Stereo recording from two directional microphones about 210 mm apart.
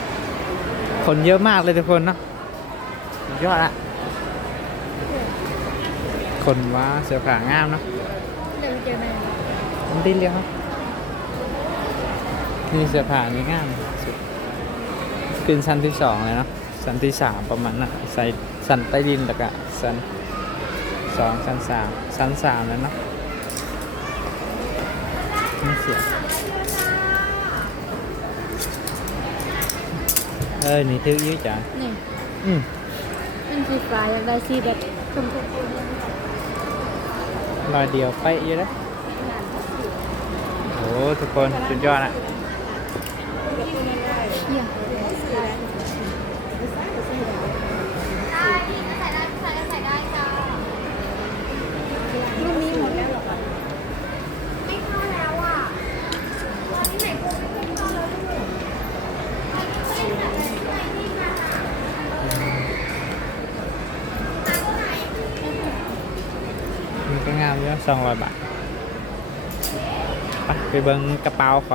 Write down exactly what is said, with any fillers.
คนเยอะมากเลยทุกคนเนาะยอดอะคนว่าเสื้อผ้างามเนาะเดี๋ยวเจอไหมมันดิ้นเลี้ยงเนาะนี่เสื้อผ้านี่งามสุดขึ้นชั้นที่สองเลยเนาะชั้นที่สามประมาณน่ะใส่ชั้นใต้ดินแล้วก็ชั้นสองชั้นสามชั้นสามแล้วเนาะนี่เสียเออนี่ถือยืดจ้ะนี่อืมมันสีฟ้าอยากได้สีแบบชมพูรอยเดียวไปอยู่แล้วโอ้ทุกคนสุดยอดอ่ะรุ่นนี้หมดแล้วหรอไม่เข้าแล้วอ่ะตอนนี้ไหนกูไม่เข้าแล้วมันก็งามเยอะสองร้อยบาทไปเบิ่งกระเป๋า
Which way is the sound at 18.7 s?
15° left (ahead or behind).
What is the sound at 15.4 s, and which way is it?
Speech, 25° left (ahead or behind).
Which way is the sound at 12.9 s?
25° left (ahead or behind).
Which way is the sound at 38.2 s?
25° left (ahead or behind).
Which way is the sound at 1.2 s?
30° left (ahead or behind).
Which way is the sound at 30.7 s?
35° left (ahead or behind).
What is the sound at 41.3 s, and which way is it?
Speech, 5° left (ahead or behind).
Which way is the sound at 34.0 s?
20° right (ahead or behind).